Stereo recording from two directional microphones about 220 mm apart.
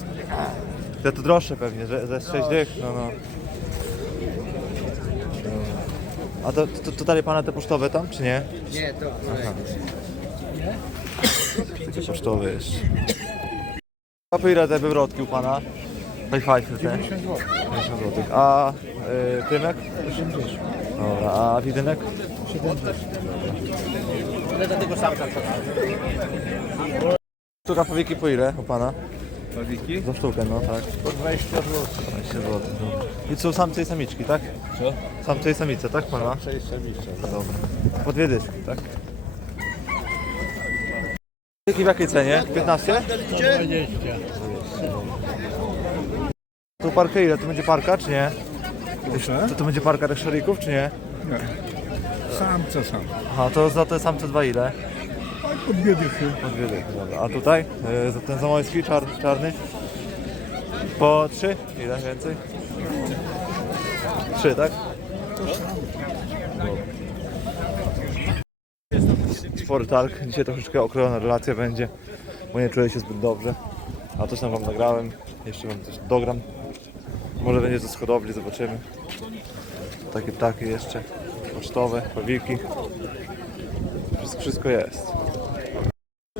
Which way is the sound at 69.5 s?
5° left (ahead or behind).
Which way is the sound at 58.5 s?
5° right (ahead or behind).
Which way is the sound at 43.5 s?
40° right (ahead or behind).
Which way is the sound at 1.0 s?
5° right (ahead or behind).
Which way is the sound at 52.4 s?
50° left (ahead or behind).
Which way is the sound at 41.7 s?
5° right (ahead or behind).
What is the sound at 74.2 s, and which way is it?
Speech, 5° left (ahead or behind).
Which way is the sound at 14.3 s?
Centre (ahead or behind).